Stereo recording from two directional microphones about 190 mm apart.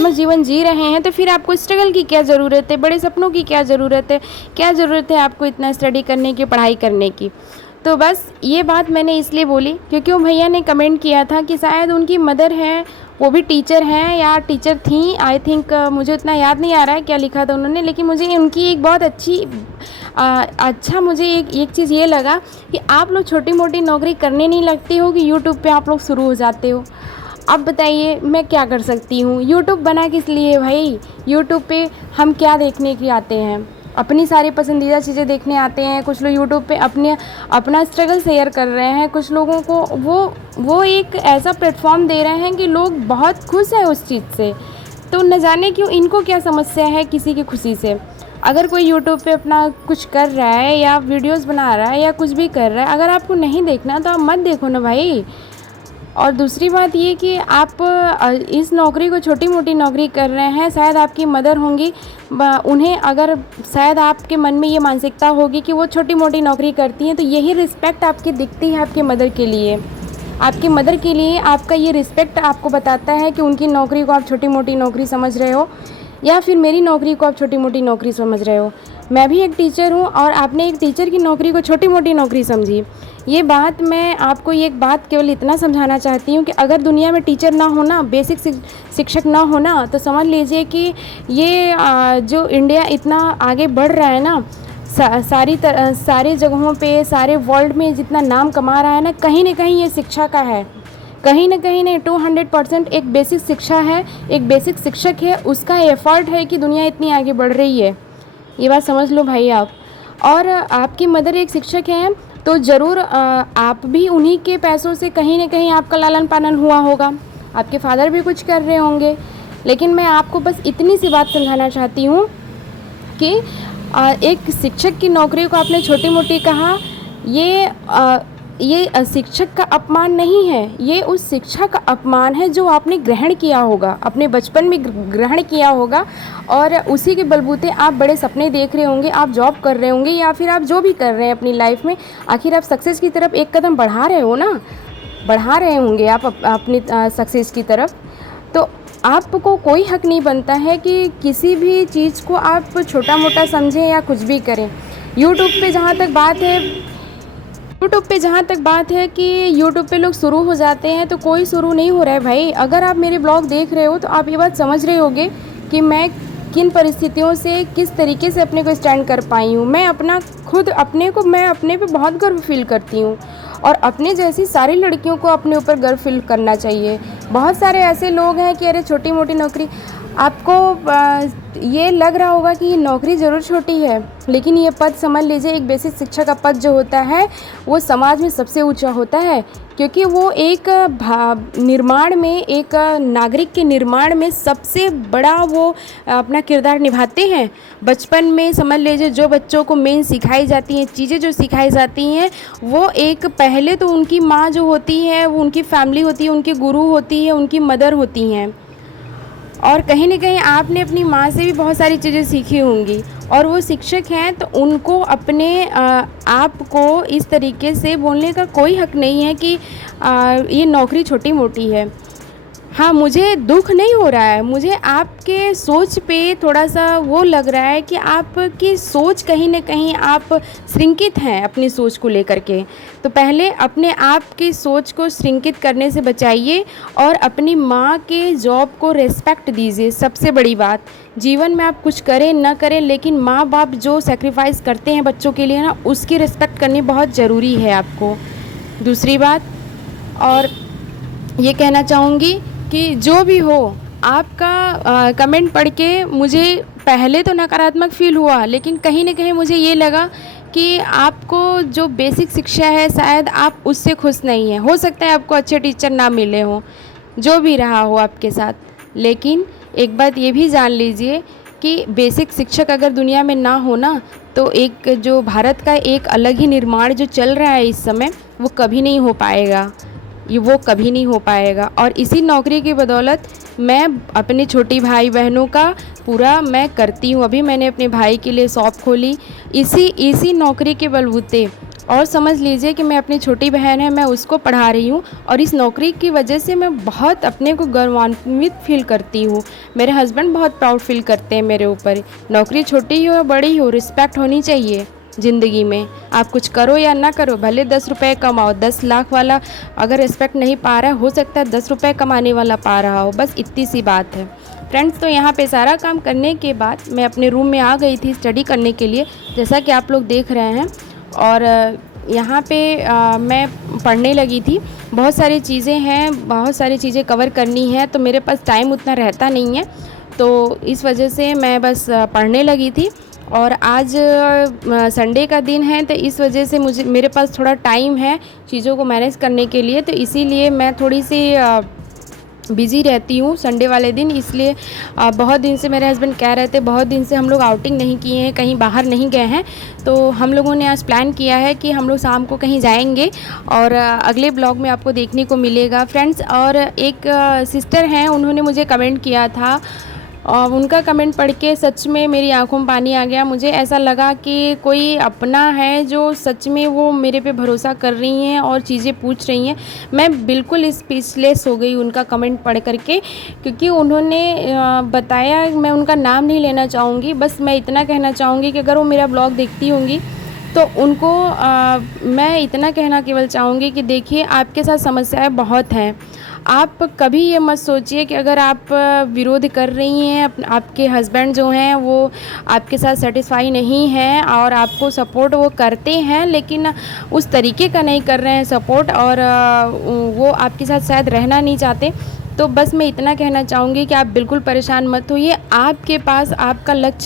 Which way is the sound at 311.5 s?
35° left (ahead or behind).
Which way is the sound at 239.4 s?
35° left (ahead or behind).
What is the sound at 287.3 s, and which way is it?
A woman's voice, 40° left (ahead or behind).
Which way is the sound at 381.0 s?
30° left (ahead or behind).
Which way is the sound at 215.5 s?
35° left (ahead or behind).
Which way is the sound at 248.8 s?
35° left (ahead or behind).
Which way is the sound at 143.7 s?
25° left (ahead or behind).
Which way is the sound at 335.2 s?
40° left (ahead or behind).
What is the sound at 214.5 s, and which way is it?
A woman's voice, 20° left (ahead or behind).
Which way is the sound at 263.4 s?
40° left (ahead or behind).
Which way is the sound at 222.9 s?
35° left (ahead or behind).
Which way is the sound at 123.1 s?
30° left (ahead or behind).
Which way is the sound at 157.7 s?
35° left (ahead or behind).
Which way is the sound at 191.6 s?
20° left (ahead or behind).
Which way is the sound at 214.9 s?
35° left (ahead or behind).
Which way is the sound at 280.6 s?
40° left (ahead or behind).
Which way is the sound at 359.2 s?
35° left (ahead or behind).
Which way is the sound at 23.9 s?
30° left (ahead or behind).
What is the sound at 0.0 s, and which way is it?
A woman's voice, 25° left (ahead or behind).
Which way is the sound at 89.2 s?
20° left (ahead or behind).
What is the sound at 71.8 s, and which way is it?
A woman's voice, 30° left (ahead or behind).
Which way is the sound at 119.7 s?
30° left (ahead or behind).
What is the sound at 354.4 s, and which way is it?
A woman's voice, 40° left (ahead or behind).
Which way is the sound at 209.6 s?
40° left (ahead or behind).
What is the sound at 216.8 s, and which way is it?
A woman's voice, 35° left (ahead or behind).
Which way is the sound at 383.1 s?
35° left (ahead or behind).